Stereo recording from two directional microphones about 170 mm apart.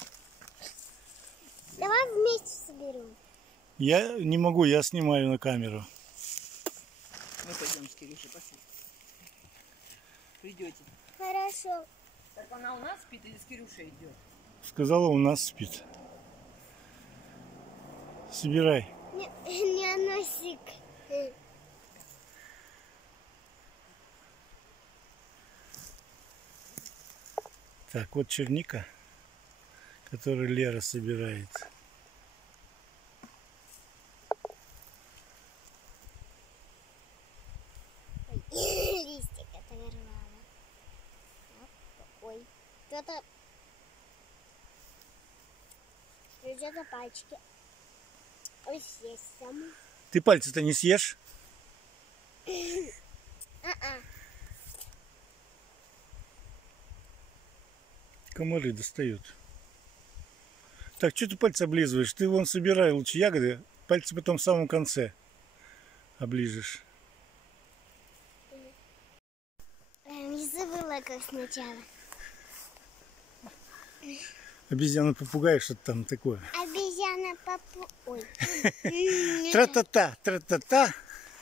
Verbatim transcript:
Давай вместе соберем. Я не могу, я снимаю на камеру. Мы пойдем с Кирюшей, пошли. Придете. Хорошо. Так она у нас спит или с Кирюшей идет? Сказала, у нас спит. Собирай. Не, не носик. Так, вот черника, которую Лера собирает. Листик оторвала. Вот такой. Кто-то придет пальчики. Ой, съесть сам. Ты пальцы-то не съешь? А-а. Комары достают. Так, что ты пальцы облизываешь? Ты вон собирай лучше ягоды, пальцы потом в самом конце оближешь. Не забыла, как сначала. Обезьяна-попугай, что-то там такое. Обезьяна-попугай. Тра-та-та, тра-та-та.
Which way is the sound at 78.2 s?
5° right (ahead or behind).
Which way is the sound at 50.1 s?
Centre (ahead or behind).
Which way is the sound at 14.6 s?
10° left (ahead or behind).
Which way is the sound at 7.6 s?
30° left (ahead or behind).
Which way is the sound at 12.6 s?
70° left (ahead or behind).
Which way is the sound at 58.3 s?
10° left (ahead or behind).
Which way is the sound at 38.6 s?
25° left (ahead or behind).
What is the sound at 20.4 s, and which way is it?
A child's voice, 35° left (ahead or behind).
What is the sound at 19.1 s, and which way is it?
A child's voice, 30° left (ahead or behind).